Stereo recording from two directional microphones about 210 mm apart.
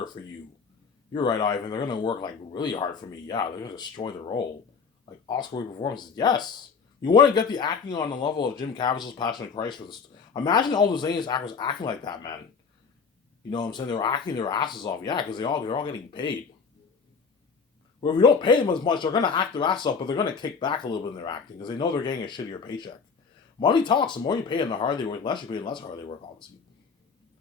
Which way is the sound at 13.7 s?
20° left (ahead or behind).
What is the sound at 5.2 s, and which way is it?
Speech, 20° left (ahead or behind).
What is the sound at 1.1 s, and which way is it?
Speech, 20° left (ahead or behind).